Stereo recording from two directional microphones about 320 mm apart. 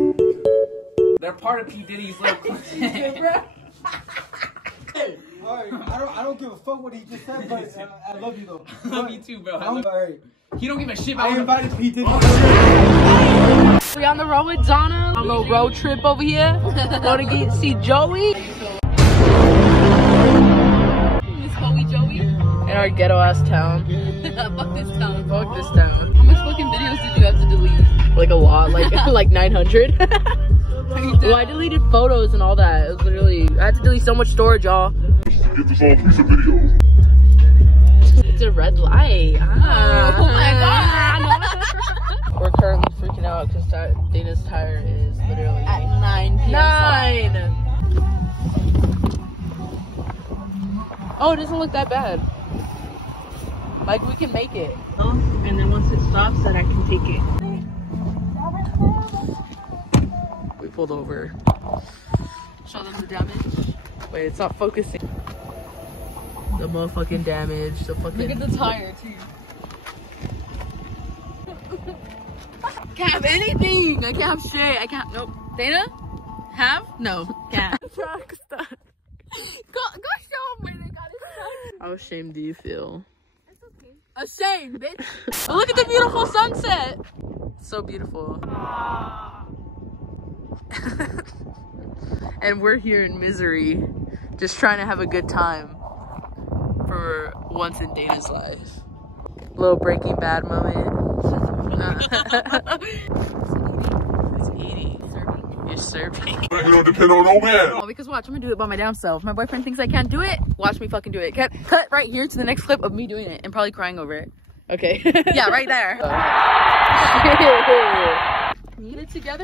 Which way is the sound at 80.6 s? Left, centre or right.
Centre.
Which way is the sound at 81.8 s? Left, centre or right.
Centre.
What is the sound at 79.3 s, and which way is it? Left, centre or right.
Speech, centre.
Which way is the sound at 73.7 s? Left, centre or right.
Centre.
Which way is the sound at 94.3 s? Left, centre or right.
Centre.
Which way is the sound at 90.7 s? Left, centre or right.
Centre.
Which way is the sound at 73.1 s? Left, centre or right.
Right.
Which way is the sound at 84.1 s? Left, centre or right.
Centre.